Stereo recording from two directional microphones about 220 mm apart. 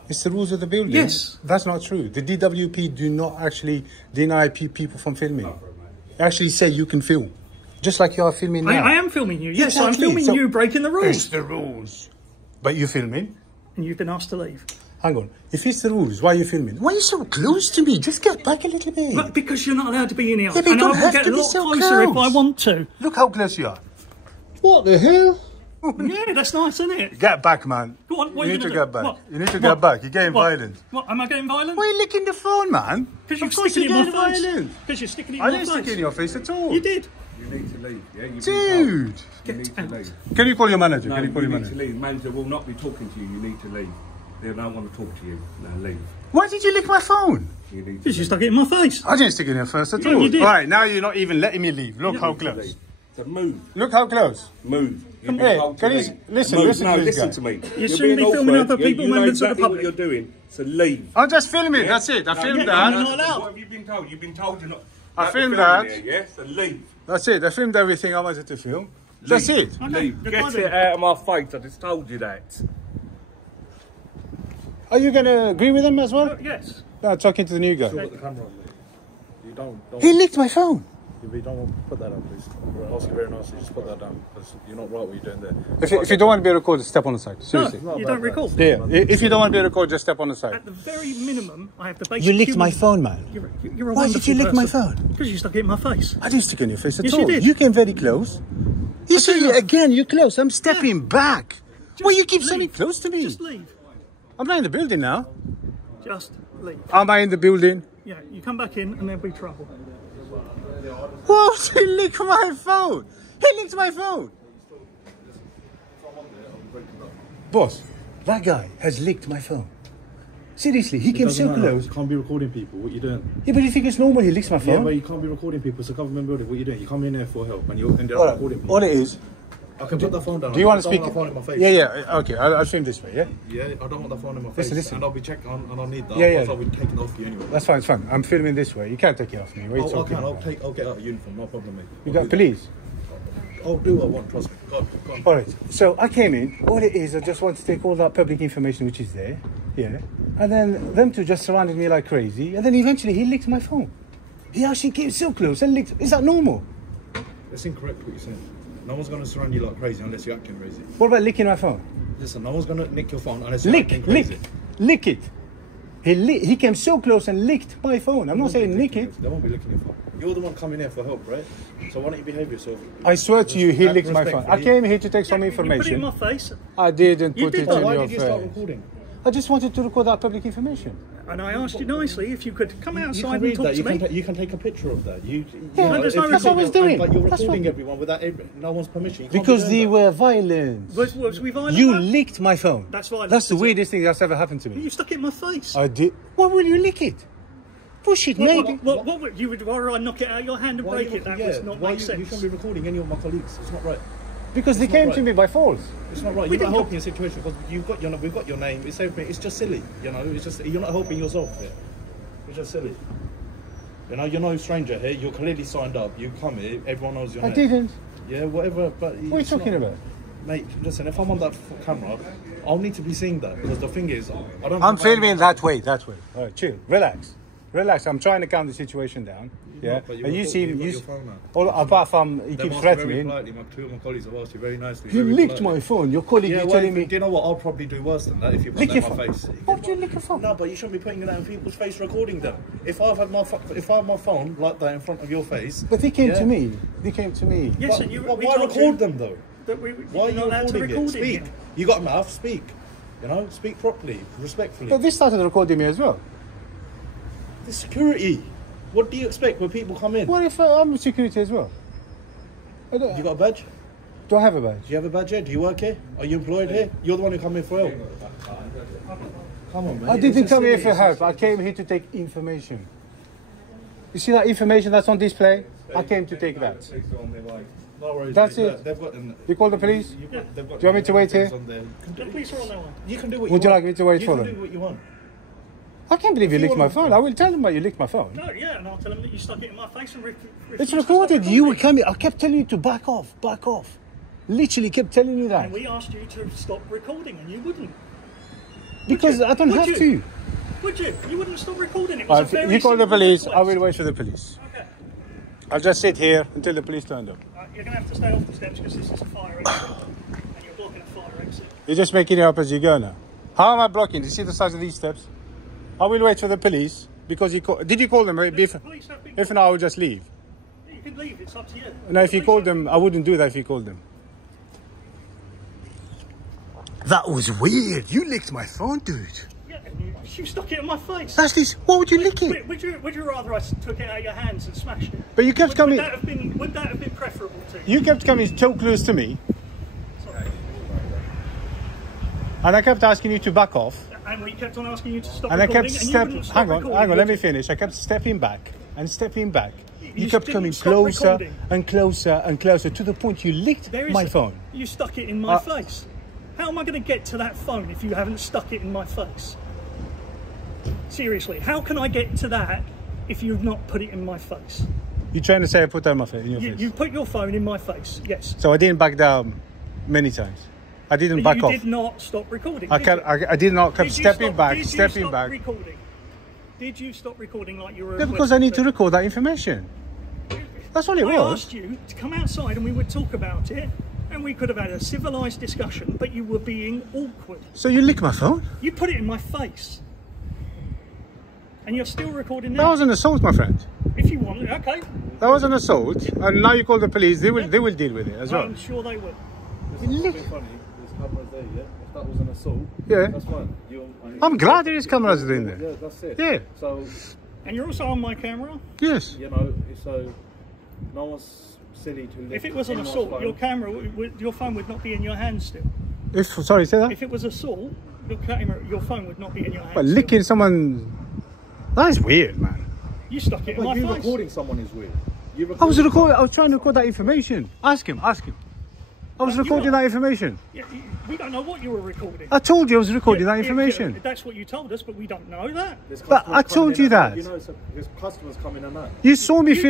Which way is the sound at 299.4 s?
45° right (ahead or behind).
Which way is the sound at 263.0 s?
45° right (ahead or behind).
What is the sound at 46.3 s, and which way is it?
A man's voice, 15° right (ahead or behind).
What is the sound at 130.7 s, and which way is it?
A man's voice, 35° right (ahead or behind).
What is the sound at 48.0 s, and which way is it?
A man's voice, 15° left (ahead or behind).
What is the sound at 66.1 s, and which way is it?
Speech, 40° right (ahead or behind).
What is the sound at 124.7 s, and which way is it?
A man's voice, 30° right (ahead or behind).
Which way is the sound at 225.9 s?
40° right (ahead or behind).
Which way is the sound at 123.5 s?
45° right (ahead or behind).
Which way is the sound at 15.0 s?
40° right (ahead or behind).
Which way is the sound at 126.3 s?
30° right (ahead or behind).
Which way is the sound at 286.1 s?
50° right (ahead or behind).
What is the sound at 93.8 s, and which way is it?
Speech, 15° right (ahead or behind).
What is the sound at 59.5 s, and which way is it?
A man's voice, 15° left (ahead or behind).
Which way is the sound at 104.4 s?
30° right (ahead or behind).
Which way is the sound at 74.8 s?
40° right (ahead or behind).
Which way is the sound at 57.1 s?
35° left (ahead or behind).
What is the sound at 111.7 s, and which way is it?
Speech, 30° right (ahead or behind).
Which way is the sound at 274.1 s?
50° right (ahead or behind).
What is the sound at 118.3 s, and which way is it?
Speech, 45° right (ahead or behind).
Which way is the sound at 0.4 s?
30° right (ahead or behind).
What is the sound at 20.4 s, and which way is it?
Speech, 10° right (ahead or behind).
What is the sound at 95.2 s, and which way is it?
Speech, 25° right (ahead or behind).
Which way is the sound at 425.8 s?
Centre (ahead or behind).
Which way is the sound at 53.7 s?
20° right (ahead or behind).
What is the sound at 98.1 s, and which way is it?
Speech, 10° right (ahead or behind).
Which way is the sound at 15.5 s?
15° right (ahead or behind).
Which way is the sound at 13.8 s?
10° right (ahead or behind).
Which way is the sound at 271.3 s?
45° right (ahead or behind).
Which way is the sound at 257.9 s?
40° right (ahead or behind).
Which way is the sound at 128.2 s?
30° right (ahead or behind).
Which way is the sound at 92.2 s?
30° right (ahead or behind).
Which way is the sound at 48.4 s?
30° left (ahead or behind).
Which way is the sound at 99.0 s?
25° right (ahead or behind).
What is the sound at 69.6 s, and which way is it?
Speech, 30° right (ahead or behind).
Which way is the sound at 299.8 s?
30° right (ahead or behind).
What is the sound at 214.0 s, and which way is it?
A man's voice, 40° right (ahead or behind).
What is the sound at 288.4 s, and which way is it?
Speech, 30° right (ahead or behind).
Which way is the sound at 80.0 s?
15° right (ahead or behind).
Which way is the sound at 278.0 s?
40° right (ahead or behind).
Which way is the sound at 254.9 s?
45° right (ahead or behind).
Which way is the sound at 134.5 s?
50° right (ahead or behind).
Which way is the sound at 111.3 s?
30° right (ahead or behind).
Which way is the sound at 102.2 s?
35° right (ahead or behind).